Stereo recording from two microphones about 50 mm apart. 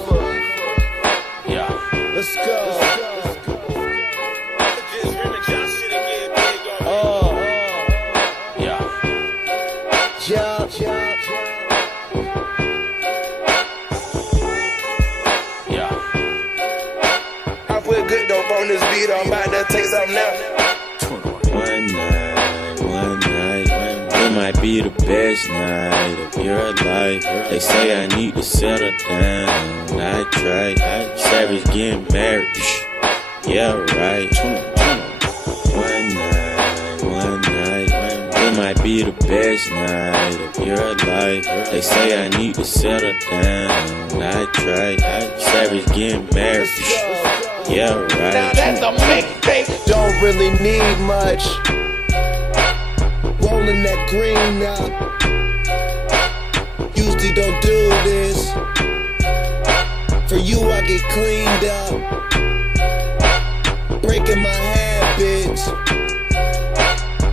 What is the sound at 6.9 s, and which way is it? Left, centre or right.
Music, centre.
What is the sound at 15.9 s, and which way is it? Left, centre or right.
Music, left.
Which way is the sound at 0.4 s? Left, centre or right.
Left.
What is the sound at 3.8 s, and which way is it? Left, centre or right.
Music, left.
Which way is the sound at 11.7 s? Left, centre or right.
Left.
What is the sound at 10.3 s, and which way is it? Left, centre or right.
Music, centre.